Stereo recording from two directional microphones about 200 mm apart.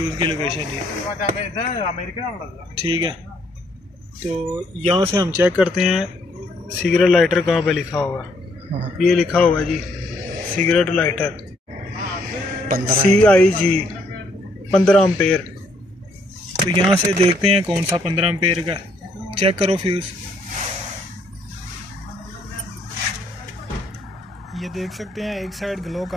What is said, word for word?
की लोकेशन जी अमेरिका। ठीक है, तो यहाँ से हम चेक करते हैं सिगरेट लाइटर कहाँ पे लिखा हुआ है। ये लिखा हुआ है जी सिगरेट लाइटर सी आई जी पंद्रह एम्पेयर। तो यहाँ से देखते हैं कौन सा पंद्रह एम्पेयर का। चेक करो फ्यूज़, ये देख सकते हैं एक साइड ग्लो का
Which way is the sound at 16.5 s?
30° right (ahead or behind).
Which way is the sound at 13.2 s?
5° left (ahead or behind).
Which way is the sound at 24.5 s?
Centre (ahead or behind).